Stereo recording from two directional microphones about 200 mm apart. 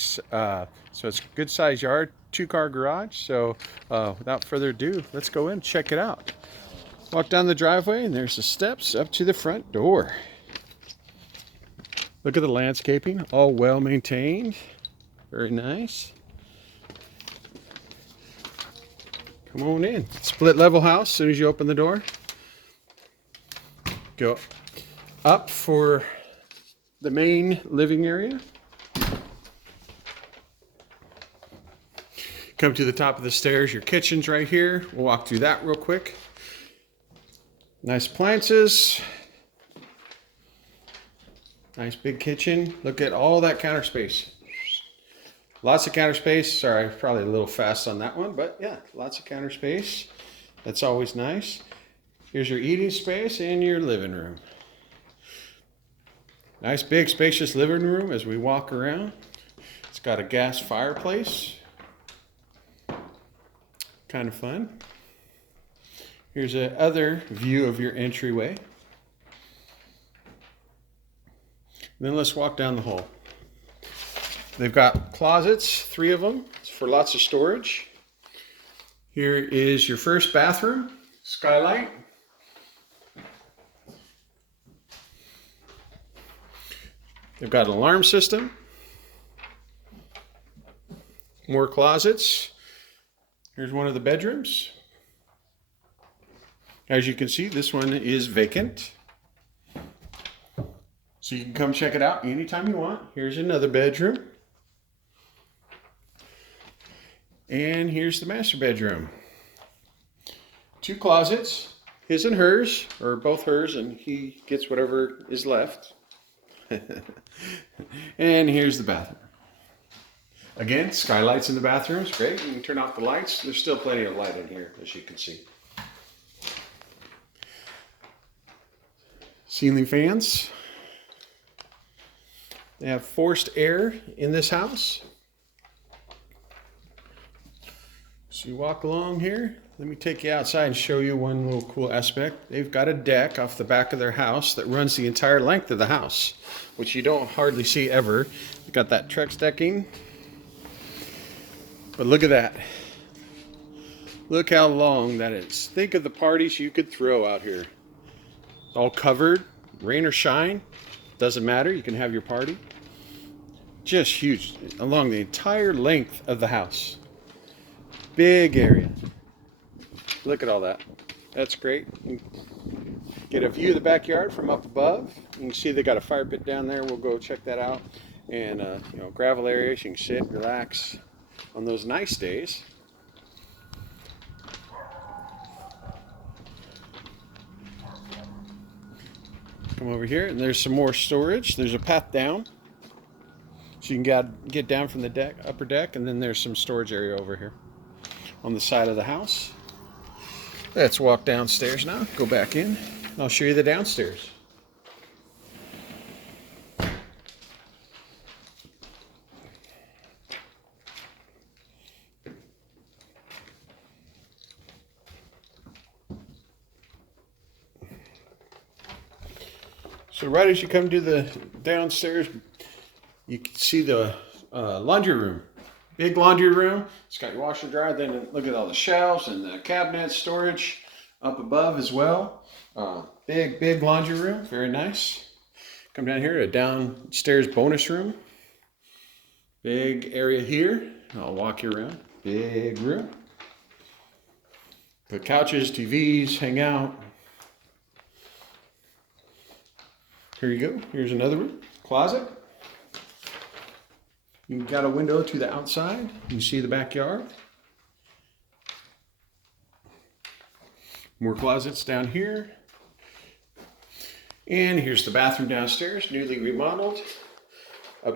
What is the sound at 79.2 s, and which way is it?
Speech, 45° right (ahead or behind).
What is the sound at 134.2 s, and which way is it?
Speech, 50° right (ahead or behind).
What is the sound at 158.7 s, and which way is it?
Speech, 45° right (ahead or behind).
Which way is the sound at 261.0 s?
50° right (ahead or behind).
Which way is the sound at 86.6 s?
60° right (ahead or behind).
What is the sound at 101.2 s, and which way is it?
Speech, 35° right (ahead or behind).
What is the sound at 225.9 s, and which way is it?
Speech, 50° right (ahead or behind).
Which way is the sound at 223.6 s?
50° right (ahead or behind).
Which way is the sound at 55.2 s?
40° right (ahead or behind).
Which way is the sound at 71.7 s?
35° right (ahead or behind).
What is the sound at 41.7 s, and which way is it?
Speech, 50° right (ahead or behind).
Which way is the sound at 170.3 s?
50° right (ahead or behind).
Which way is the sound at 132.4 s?
40° right (ahead or behind).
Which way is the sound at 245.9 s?
40° right (ahead or behind).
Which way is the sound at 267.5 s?
55° right (ahead or behind).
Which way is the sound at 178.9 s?
45° right (ahead or behind).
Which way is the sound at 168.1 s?
45° right (ahead or behind).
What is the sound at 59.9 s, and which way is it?
Speech, 40° right (ahead or behind).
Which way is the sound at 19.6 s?
40° right (ahead or behind).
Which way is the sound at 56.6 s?
40° right (ahead or behind).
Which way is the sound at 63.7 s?
50° right (ahead or behind).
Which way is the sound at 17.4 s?
30° left (ahead or behind).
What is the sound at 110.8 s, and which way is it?
Speech, 25° right (ahead or behind).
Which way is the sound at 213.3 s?
35° left (ahead or behind).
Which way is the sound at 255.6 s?
45° right (ahead or behind).